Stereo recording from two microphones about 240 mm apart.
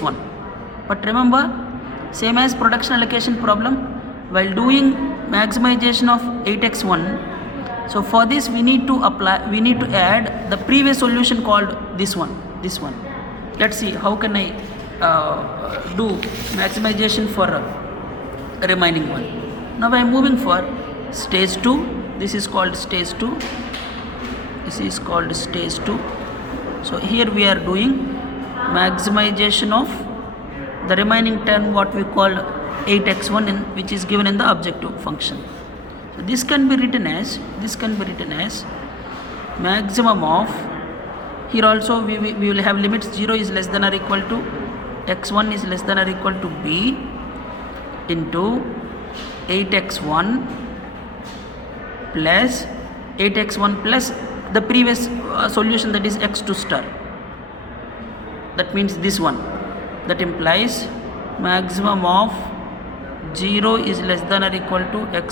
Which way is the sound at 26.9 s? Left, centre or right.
Centre.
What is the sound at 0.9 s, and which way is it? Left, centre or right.
A man's voice, centre.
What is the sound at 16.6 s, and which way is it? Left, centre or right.
A man's voice, centre.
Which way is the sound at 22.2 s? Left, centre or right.
Centre.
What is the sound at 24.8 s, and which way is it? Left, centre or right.
Speech, centre.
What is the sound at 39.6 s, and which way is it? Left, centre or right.
Speech, centre.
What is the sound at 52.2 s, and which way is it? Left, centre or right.
Speech, centre.